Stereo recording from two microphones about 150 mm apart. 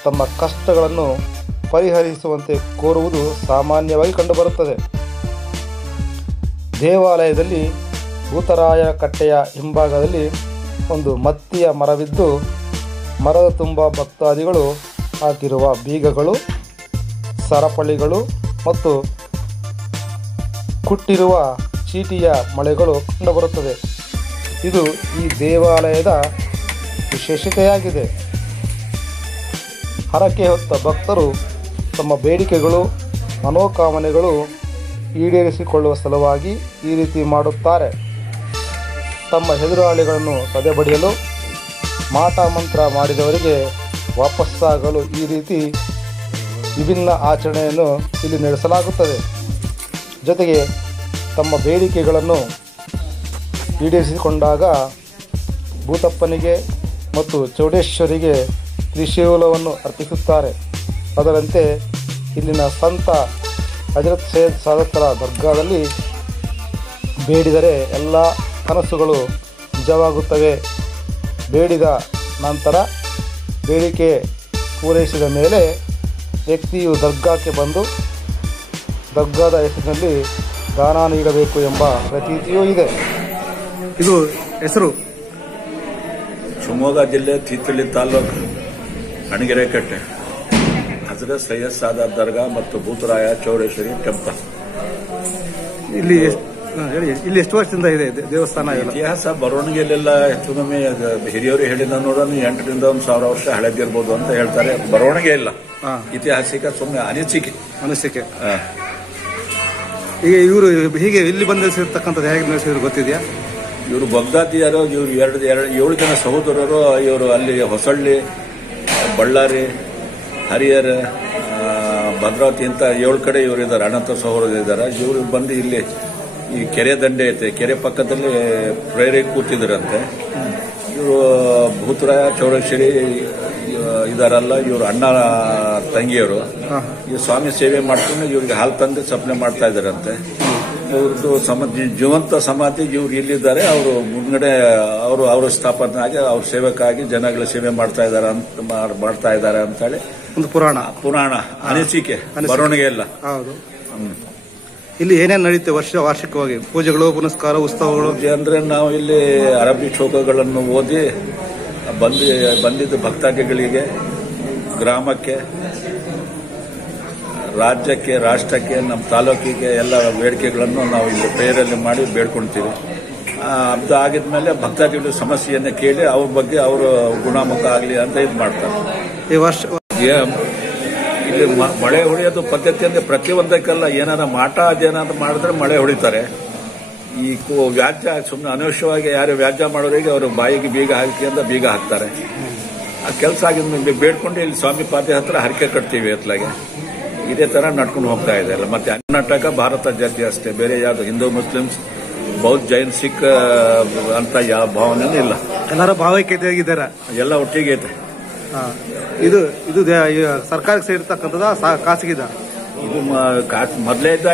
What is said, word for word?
ತಮ್ಮ ಕಷ್ಟಗಳನ್ನು ಪರಿಹರಿಸುವಂತೆ ಕೋರುವುದು ಸಾಮಾನ್ಯವಾಗಿ ಕಂಡುಬರುತ್ತದೆ. ದೇವಾಲಯದಲ್ಲಿ ಭೂತರಾಯ ಕಟ್ಟೆಯ ಹಿಂಭಾಗದಲ್ಲಿ ಒಂದು ಮತ್ತಿಯ ಮರವಿದ್ದು, ಮರದ ತುಂಬ ಭಕ್ತಾದಿಗಳು ಹಾಕಿರುವ ಬೀಗಗಳು, ಸರಪಳಿಗಳು ಮತ್ತು ಕುಟ್ಟಿರುವ ಚೀಟಿಯ ಮಳೆಗಳು ಕಂಡುಬರುತ್ತದೆ. ಇದು ಈ ದೇವಾಲಯದ ವಿಶೇಷತೆಯಾಗಿದೆ. ಹರಕೆ ಹೊತ್ತ ಭಕ್ತರು ತಮ್ಮ ಬೇಡಿಕೆಗಳು, ಮನೋಕಾಮನೆಗಳು ಈಡೇರಿಸಿಕೊಳ್ಳುವ ಸಲುವಾಗಿ ಈ ರೀತಿ ಮಾಡುತ್ತಾರೆ. ತಮ್ಮ ಎದುರಾಳಿಗಳನ್ನು ಸದೆಬಡಿಯಲು, ಮಾಟ ಮಂತ್ರ ಮಾಡಿದವರಿಗೆ ವಾಪಸ್ಸಾಗಲು ಈ ರೀತಿ ವಿಭಿನ್ನ ಆಚರಣೆಯನ್ನು ಇಲ್ಲಿ ನಡೆಸಲಾಗುತ್ತದೆ. ಜೊತೆಗೆ ತಮ್ಮ ಬೇಡಿಕೆಗಳನ್ನು ಈಡೇರಿಸಿಕೊಂಡಾಗ ಭೂತಪ್ಪನಿಗೆ ಮತ್ತು ಚೌಡೇಶ್ವರಿಗೆ ತ್ರಿಶೂಲವನ್ನು ಅರ್ಪಿಸುತ್ತಾರೆ. ಅದರಂತೆ ಇಲ್ಲಿನ ಸಂತ ಹಜರತ್ ಸೈಯದ್ ಸಾದತ್ತರ ದರ್ಗಾದಲ್ಲಿ ಬೇಡಿದರೆ ಎಲ್ಲ ಕನಸುಗಳು ನಿಜವಾಗುತ್ತವೆ. ಬೇಡಿದ ನಂತರ ಬೇಡಿಕೆ ಪೂರೈಸಿದ ಮೇಲೆ ವ್ಯಕ್ತಿಯು ದರ್ಗಾಕ್ಕೆ ಬಂದು ದರ್ಗಾದ ಹೆಸರಿನಲ್ಲಿ ದಾನ ನೀಡಬೇಕು ಎಂಬ ಪ್ರತೀತಿಯೂ ಇದೆ. ಇದು ಹೆಸರು ಶಿವಮೊಗ್ಗ ಜಿಲ್ಲೆ ತೀರ್ಥಹಳ್ಳಿ ತಾಲೂಕು ಅಣಗೆರೆ ಕಟ್ಟೆ ಹಜರತ್ ಸೈಯದ್ ಸಾದತ್ ದರ್ಗಾ ಮತ್ತು ಭೂತರಾಯ ಚೌಡೇಶ್ವರಿ ಟೆಂಪಲ್. ಇಲ್ಲಿ ಇಲ್ಲಿ ಎಷ್ಟು ವರ್ಷದಿಂದ ಇದೆ ದೇವಸ್ಥಾನ? ಇತಿಹಾಸ ಬರವಣಿಗೆಯಲ್ಲೆಲ್ಲ ಹೆಚ್ಚು ಕಮ್ಮಿ ಹಿರಿಯವರು ಹೇಳಿದ ನೋಡೋಣ ಎಂಟರಿಂದ ಒಂದು ಸಾವಿರ ವರ್ಷ ಹಳೆದಿರ್ಬೋದು ಅಂತ ಹೇಳ್ತಾರೆ. ಬರವಣಿಗೆ ಇಲ್ಲ, ಐತಿಹಾಸಿಕ ಸುಮ್ಮನೆ ಅನಿಸಿಕೆ ಅನಿಸಿಕೆ ಈಗ ಇವರು ಹೀಗೆ ಇಲ್ಲಿ ಬಂದು ನಿಲ್ಲಿಸಿರ್ತಕ್ಕಂಥದ್ದು ಹೇಗೆ ನಿಲ್ಲಿಸಿದ್ರು ಗೊತ್ತಿದೆಯಾ? ಇವರು ಬಗ್ದಾದಿಯಾರು, ಇವರು ಎರಡು ಎರಡು ಏಳು ಜನ ಸಹೋದರರು. ಇವರು ಅಲ್ಲಿ ಹೊಸಳ್ಳಿ, ಬಳ್ಳಾರಿ, ಹರಿಹರ, ಭದ್ರಾವತಿ ಅಂತ ಏಳು ಕಡೆ ಇವರು ಇದ್ದಾರೆ, ಅನಂತ ಸಹೋದರರು ಇದ್ದಾರೆ. ಇವರು ಬಂದು ಇಲ್ಲಿ ಈ ಕೆರೆ ದಂಡೆ ಐತೆ, ಕೆರೆ ಪಕ್ಕದಲ್ಲಿ ಪ್ರೇರಿ ಕೂತಿದ್ರಂತೆ. ಇವರು ಭೂತರಾಯ ಚೌಡೇಶ್ವರಿ ಇದಾರಲ್ಲ, ಇವರು ಅಣ್ಣ ತಂಗಿಯವರು. ಈ ಸ್ವಾಮಿ ಸೇವೆ ಮಾಡ್ಕೊಂಡು ಇವ್ರಿಗೆ ಹಾಲು ತಂದು ಸಪ್ಲೈ ಮಾಡ್ತಾ ಇದ್ದಾರಂತೆ. ಇವ್ರದ್ದು ಸಮಾಧಿ, ಜೀವಂತ ಸಮಾಧಿ ಇವ್ರು ಇಲ್ಲಿದ್ದಾರೆ. ಅವರು ಮುಂದ್ಗಡೆ ಅವರು ಅವರ ಸ್ಥಾಪನೆ ಆಗಿ ಅವ್ರ ಸೇವಕ್ಕಾಗಿ ಜನಗಳ ಸೇವೆ ಮಾಡ್ತಾ ಇದಾರೆ ಅಂತ ಮಾಡ್ತಾ ಇದ್ದಾರೆ ಅಂತೇಳಿ ಒಂದು ಪುರಾಣ ಪುರಾಣ ಅನಿಸಿಕೆ, ಬರವಣಿಗೆ ಇಲ್ಲ. ಇಲ್ಲಿ ಏನೇನು ನಡೆಯುತ್ತೆ ವರ್ಷ ವಾರ್ಷಿಕವಾಗಿ? ಪೂಜೆಗಳು, ಪುನಸ್ಕಾರ, ಉತ್ಸವಗಳು. ಅಂದ್ರೆ ನಾವು ಇಲ್ಲಿ ಅರಬ್ಬಿ ಶ್ಲೋಕಗಳನ್ನು ಓದಿ ಬಂದು ಬಂದಿದ್ದ ಭಕ್ತಾದಿಗಳಿಗೆ, ಗ್ರಾಮಕ್ಕೆ, ರಾಜ್ಯಕ್ಕೆ, ರಾಷ್ಟ್ರಕ್ಕೆ, ನಮ್ಮ ತಾಲೂಕಿಗೆ ಎಲ್ಲ ಬೇಡಿಕೆಗಳನ್ನು ನಾವು ಇಲ್ಲಿ ಪ್ರೇಯರಲ್ಲಿ ಮಾಡಿ ಬೇಡ್ಕೊಳ್ತೀವಿ. ಹಬ್ಬ ಆಗಿದ್ಮೇಲೆ ಭಕ್ತಾದಿಗಳ ಸಮಸ್ಯೆಯನ್ನು ಕೇಳಿ ಅವ್ರ ಬಗ್ಗೆ ಅವರು ಗುಣಮುಖ ಆಗಲಿ ಅಂತ ಇದು ಮಾಡ್ತಾರೆ. ಈ ವರ್ಷ ಇಲ್ಲಿ ಮಳೆ ಹೊಡೆಯೋದು ಪದ್ಧತಿ ಅಂದ್ರೆ ಪ್ರತಿಯೊಂದಕ್ಕೆಲ್ಲ ಏನಾರ ಮಾಟ ಅದೇನಾದ್ರು ಮಾಡಿದ್ರೆ ಮಳೆ ಹೊಡಿತಾರೆ. ಈ ವ್ಯಾಜ್ಯ ಸುಮ್ಮನೆ ಅನವಶ್ಯವಾಗಿ ಯಾರು ವ್ಯಾಜ್ಯ ಮಾಡೋರಿಗೆ ಅವರು ಬಾಯಿಗೆ ಬೀಗ ಹಾಕಿ ಅಂತ ಬೀಗ ಹಾಕ್ತಾರೆ. ಆ ಕೆಲಸ ಆಗಿದ್ಮೇಲೆ ಬೇಡ್ಕೊಂಡು ಇಲ್ಲಿ ಸ್ವಾಮಿ ಪಾದ ಹತ್ರ ಹರಕೆ ಕಟ್ತೀವಿ ಎತ್ಲಾಗೆ. ಇದೇ ತರ ನಡ್ಕೊಂಡು ಹೋಗ್ತಾ ಇದೆ ಅಲ್ಲ. ಮತ್ತೆ ಕರ್ನಾಟಕ ಭಾರತ ಜಾತಿ ಅಷ್ಟೇ, ಬೇರೆ ಯಾವ್ದು ಹಿಂದೂ, ಮುಸ್ಲಿಮ್ಸ್, ಬೌದ್ಧ, ಜೈನ್, ಸಿಖ್ ಅಂತ ಯಾವ ಭಾವನೆ ಇಲ್ಲ. ಎಲ್ಲರ ಭಾವೈಕ್ಯತೆಯಾಗಿದ್ದಾರೆ, ಎಲ್ಲ ಒಟ್ಟಿಗೆ ಐತೆ. ಇದು ಇದು ಸರ್ಕಾರಕ್ಕೆ ಸೇರಿರ್ತಕ್ಕಂಥದ ಖಾಸಗಿದ? ಇದು ಮೊದಲೇ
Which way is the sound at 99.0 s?
10° left (ahead or behind).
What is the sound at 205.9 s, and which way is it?
A man's voice, 5° right (ahead or behind).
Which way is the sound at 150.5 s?
5° right (ahead or behind).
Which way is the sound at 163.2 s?
5° left (ahead or behind).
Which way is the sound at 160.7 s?
Centre (ahead or behind).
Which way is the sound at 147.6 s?
15° left (ahead or behind).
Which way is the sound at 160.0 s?
20° left (ahead or behind).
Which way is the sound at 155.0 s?
Centre (ahead or behind).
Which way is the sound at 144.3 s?
5° left (ahead or behind).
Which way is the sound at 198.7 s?
15° left (ahead or behind).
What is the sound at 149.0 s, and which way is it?
A man's voice, 15° left (ahead or behind).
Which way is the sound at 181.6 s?
20° left (ahead or behind).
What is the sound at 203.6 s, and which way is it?
A man's voice, 15° left (ahead or behind).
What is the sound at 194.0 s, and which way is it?
A man's voice, 20° left (ahead or behind).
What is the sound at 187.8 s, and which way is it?
A man's voice, 20° left (ahead or behind).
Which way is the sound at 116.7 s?
Centre (ahead or behind).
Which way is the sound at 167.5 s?
5° left (ahead or behind).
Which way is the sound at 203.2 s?
10° right (ahead or behind).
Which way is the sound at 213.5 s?
10° left (ahead or behind).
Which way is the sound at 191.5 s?
20° left (ahead or behind).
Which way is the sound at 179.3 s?
Centre (ahead or behind).